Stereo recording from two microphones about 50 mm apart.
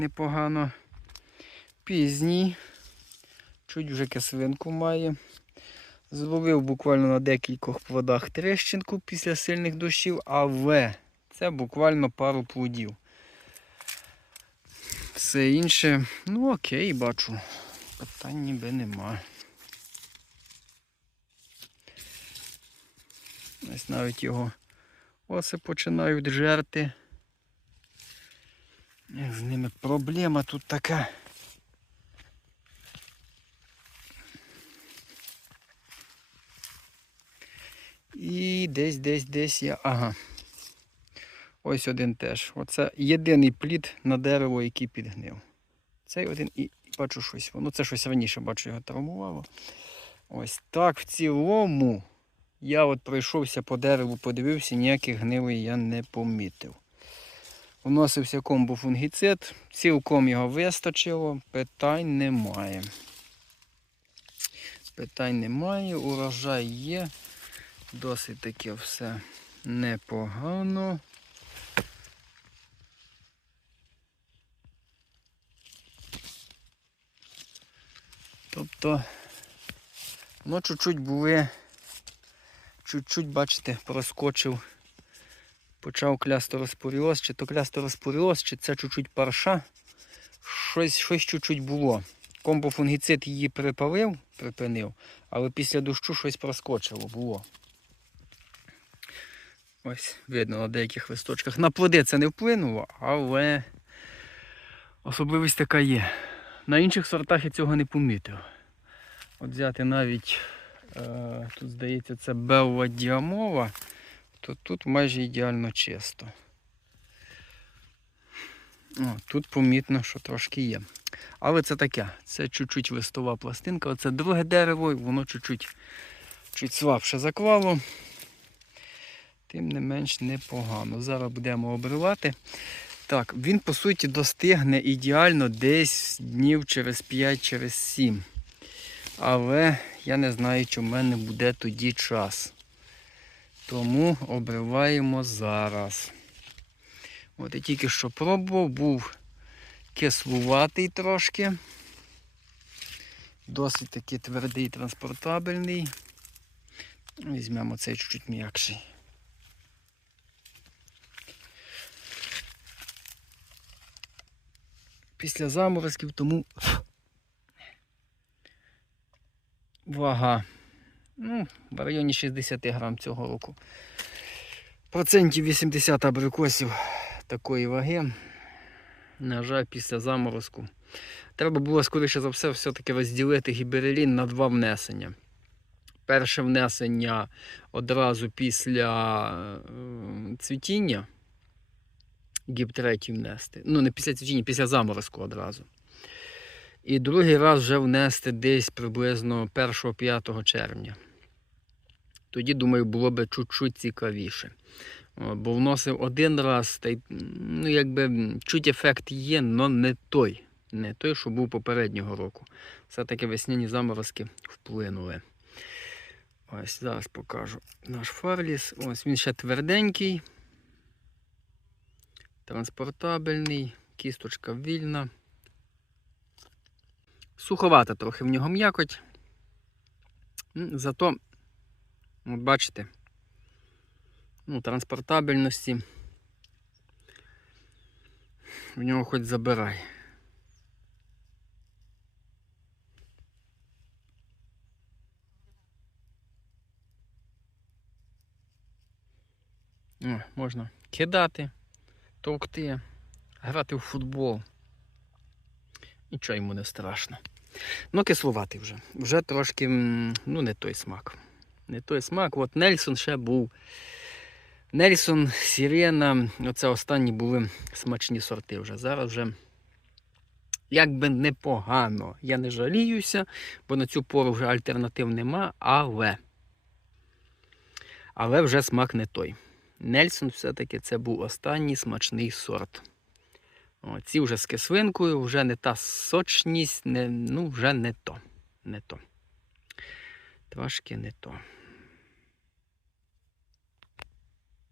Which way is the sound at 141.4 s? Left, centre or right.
Right.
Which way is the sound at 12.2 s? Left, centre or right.
Right.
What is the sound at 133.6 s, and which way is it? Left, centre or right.
Speech, right.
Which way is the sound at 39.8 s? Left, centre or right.
Right.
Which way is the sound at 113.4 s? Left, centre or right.
Right.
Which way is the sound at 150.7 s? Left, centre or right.
Right.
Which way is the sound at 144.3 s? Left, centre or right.
Right.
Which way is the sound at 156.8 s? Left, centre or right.
Right.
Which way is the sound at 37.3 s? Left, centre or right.
Right.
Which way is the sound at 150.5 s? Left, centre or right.
Right.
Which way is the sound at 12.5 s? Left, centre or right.
Right.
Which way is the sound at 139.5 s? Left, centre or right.
Right.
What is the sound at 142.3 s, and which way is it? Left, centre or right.
Speech, right.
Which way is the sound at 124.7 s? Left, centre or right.
Right.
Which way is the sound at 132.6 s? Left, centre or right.
Right.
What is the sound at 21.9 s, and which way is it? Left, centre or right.
Crushing, right.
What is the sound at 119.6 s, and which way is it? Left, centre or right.
Speech, right.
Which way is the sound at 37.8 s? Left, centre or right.
Right.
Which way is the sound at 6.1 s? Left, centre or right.
Centre.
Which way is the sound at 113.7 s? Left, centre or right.
Right.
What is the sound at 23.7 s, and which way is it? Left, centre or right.
Speech, right.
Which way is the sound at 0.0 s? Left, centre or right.
Right.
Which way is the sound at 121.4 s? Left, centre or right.
Right.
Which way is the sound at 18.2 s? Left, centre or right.
Right.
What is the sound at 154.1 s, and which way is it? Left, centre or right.
Speech, right.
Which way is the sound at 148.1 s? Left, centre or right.
Centre.